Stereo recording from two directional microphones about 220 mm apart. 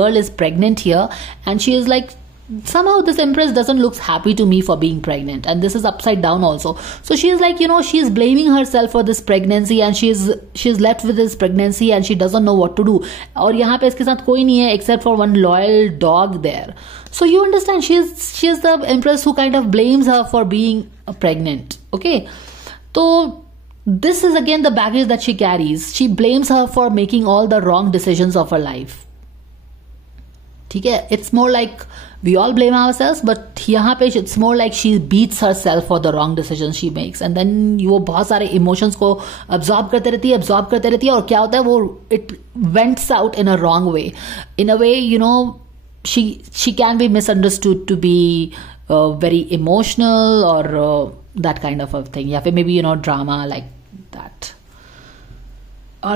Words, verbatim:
girl is pregnant here, and she is like, somehow this Empress doesn't look happy to me for being pregnant, and this is upside down also. So she is like, you know, she is blaming herself for this pregnancy, and she is she is left with this pregnancy and she doesn't know what to do. और यहाँ पे इसके साथ कोई नहीं है except for one loyal dog there. So you understand, she is she is the Empress who kind of blames her for being pregnant. Okay, so this is again the baggage that she carries. She blames her for making all the wrong decisions of her life. ठीक है, it's more like we all blame ourselves, but यहाँ पे it's more like she beats herself for the wrong decisions she makes, and then वो बहुत सारे emotions को absorb करते रहती है absorb करते रहती है और क्या होता है वो it vents out in a wrong way, in a way, you know, she she can be misunderstood to be uh, very emotional or uh, that kind of a thing, या फिर maybe, you know, drama like that.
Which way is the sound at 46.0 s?
25° right (ahead or behind).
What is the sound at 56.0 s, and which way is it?
A man's voice, 30° right (ahead or behind).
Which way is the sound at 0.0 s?
30° right (ahead or behind).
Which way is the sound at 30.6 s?
25° right (ahead or behind).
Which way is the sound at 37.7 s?
35° right (ahead or behind).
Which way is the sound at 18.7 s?
30° right (ahead or behind).